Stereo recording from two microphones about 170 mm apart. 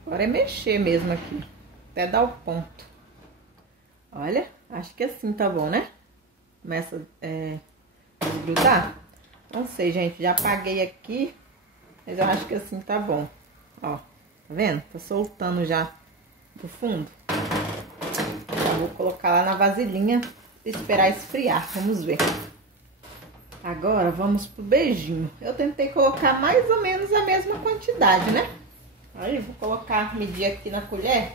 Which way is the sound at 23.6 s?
55° right (ahead or behind).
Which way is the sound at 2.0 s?
70° right (ahead or behind).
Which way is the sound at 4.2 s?
60° right (ahead or behind).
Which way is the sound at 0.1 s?
70° right (ahead or behind).